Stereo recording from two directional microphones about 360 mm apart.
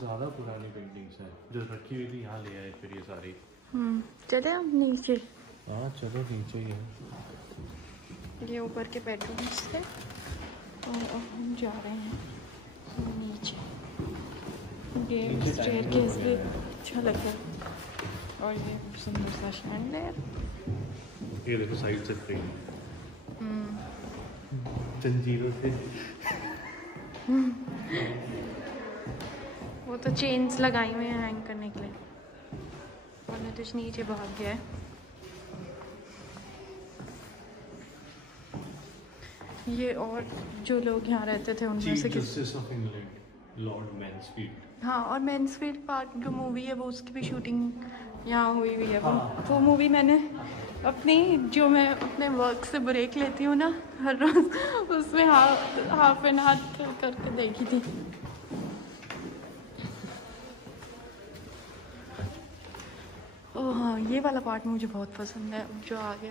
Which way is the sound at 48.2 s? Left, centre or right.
Centre.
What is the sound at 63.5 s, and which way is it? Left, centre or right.
A woman's voice, centre.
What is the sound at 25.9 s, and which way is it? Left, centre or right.
Speech, left.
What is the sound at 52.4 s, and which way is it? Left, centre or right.
A woman's voice, centre.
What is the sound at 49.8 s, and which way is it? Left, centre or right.
Speech, centre.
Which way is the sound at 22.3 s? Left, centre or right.
Left.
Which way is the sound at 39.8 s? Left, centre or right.
Centre.